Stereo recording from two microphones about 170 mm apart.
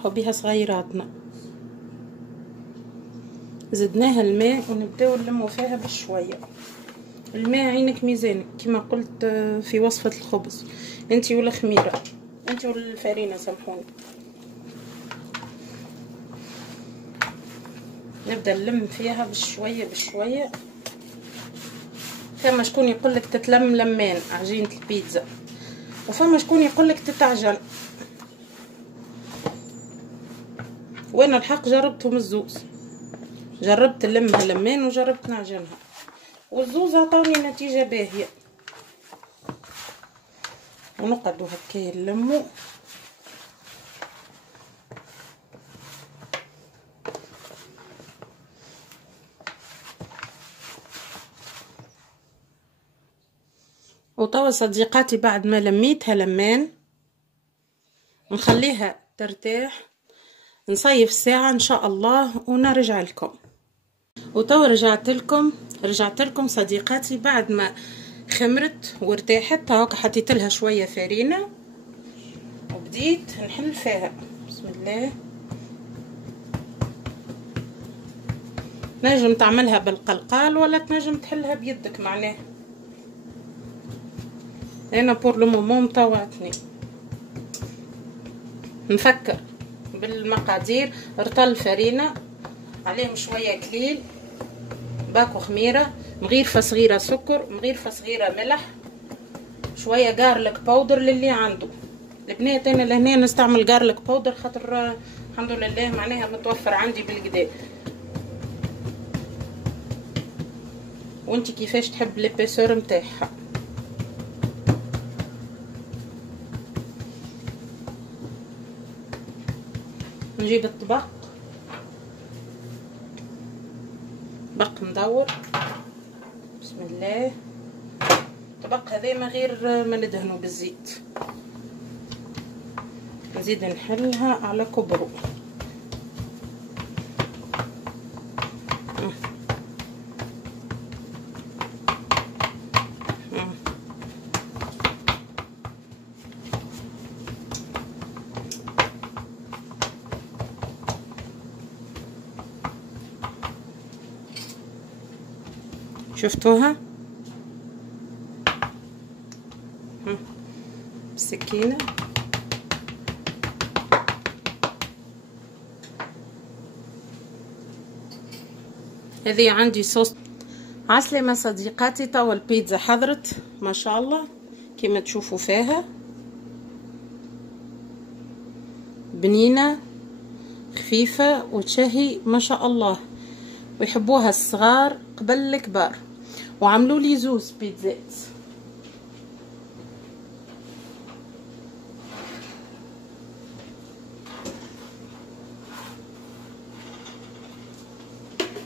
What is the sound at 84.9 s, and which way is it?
Speech, 65° right (ahead or behind).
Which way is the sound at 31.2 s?
70° right (ahead or behind).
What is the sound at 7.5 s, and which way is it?
A woman's voice, 65° right (ahead or behind).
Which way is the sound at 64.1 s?
30° right (ahead or behind).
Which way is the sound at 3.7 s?
50° right (ahead or behind).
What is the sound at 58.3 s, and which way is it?
Speech, 45° right (ahead or behind).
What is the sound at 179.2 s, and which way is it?
Speech, 25° left (ahead or behind).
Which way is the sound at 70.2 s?
60° right (ahead or behind).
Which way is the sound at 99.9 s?
60° right (ahead or behind).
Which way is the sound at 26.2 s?
70° right (ahead or behind).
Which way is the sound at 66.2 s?
40° right (ahead or behind).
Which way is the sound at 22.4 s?
65° right (ahead or behind).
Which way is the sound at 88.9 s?
65° right (ahead or behind).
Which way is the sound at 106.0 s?
60° right (ahead or behind).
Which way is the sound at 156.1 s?
55° right (ahead or behind).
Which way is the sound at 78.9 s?
60° right (ahead or behind).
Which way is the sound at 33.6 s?
70° right (ahead or behind).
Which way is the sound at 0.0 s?
50° right (ahead or behind).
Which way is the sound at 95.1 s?
65° right (ahead or behind).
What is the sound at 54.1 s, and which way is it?
Speech, 25° right (ahead or behind).